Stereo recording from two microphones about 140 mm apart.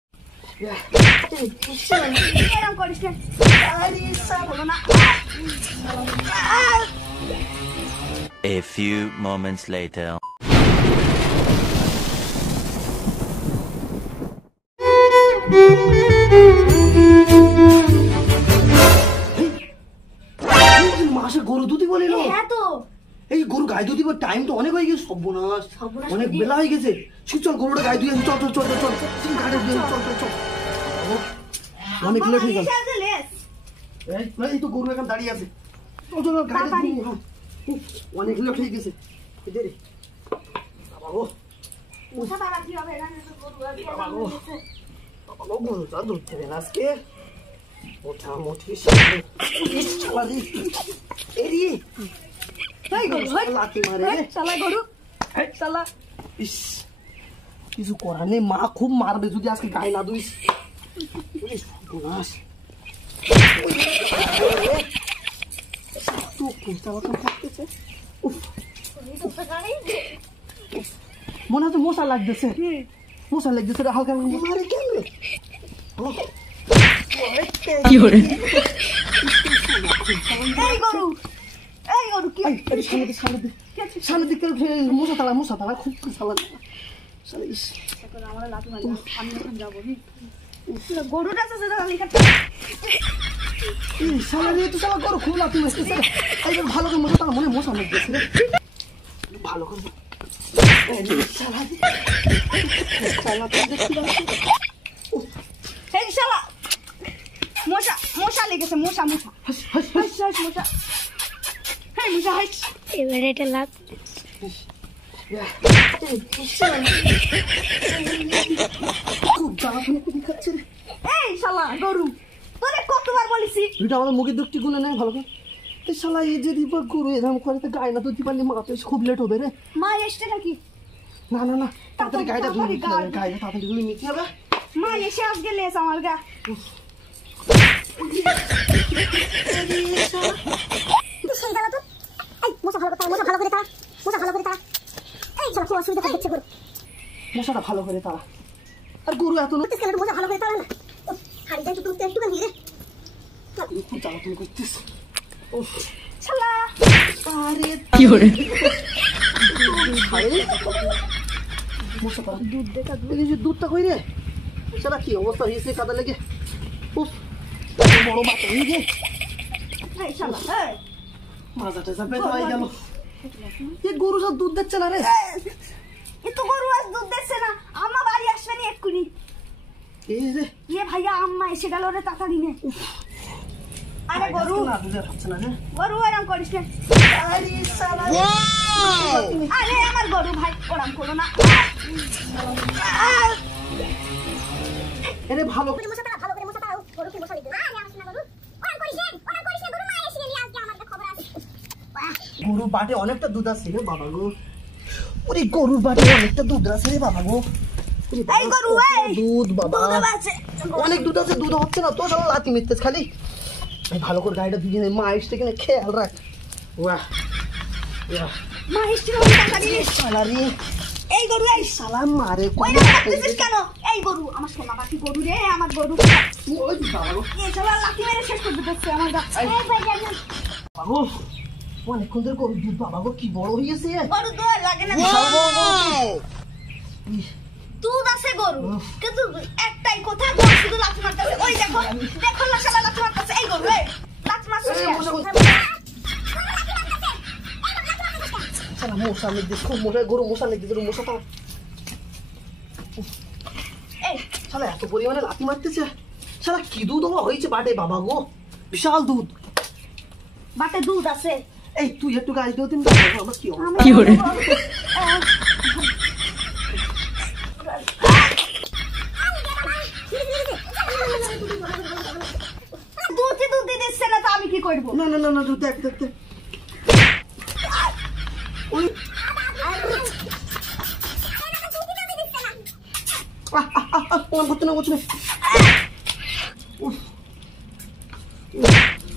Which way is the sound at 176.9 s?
20° right (ahead or behind).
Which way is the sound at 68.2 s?
35° left (ahead or behind).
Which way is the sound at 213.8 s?
15° left (ahead or behind).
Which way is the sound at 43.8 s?
5° left (ahead or behind).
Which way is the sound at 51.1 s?
10° left (ahead or behind).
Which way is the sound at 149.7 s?
Centre (ahead or behind).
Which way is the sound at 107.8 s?
15° right (ahead or behind).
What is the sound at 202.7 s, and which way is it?
Speech, 15° left (ahead or behind).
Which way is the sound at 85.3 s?
20° left (ahead or behind).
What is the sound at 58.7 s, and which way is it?
Speech, centre (ahead or behind).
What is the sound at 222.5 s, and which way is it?
Speech, centre (ahead or behind).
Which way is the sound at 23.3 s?
5° right (ahead or behind).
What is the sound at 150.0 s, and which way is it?
Speech, 20° left (ahead or behind).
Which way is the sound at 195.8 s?
5° left (ahead or behind).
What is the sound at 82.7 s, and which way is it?
Speech, 55° left (ahead or behind).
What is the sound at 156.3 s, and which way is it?
Whack, 5° right (ahead or behind).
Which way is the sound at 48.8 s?
Centre (ahead or behind).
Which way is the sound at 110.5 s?
Centre (ahead or behind).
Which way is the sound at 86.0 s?
10° left (ahead or behind).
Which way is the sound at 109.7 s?
10° left (ahead or behind).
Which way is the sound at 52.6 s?
5° right (ahead or behind).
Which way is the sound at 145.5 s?
25° left (ahead or behind).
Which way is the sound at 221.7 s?
15° left (ahead or behind).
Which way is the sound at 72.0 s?
Centre (ahead or behind).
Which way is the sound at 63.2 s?
Centre (ahead or behind).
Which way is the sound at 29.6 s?
Centre (ahead or behind).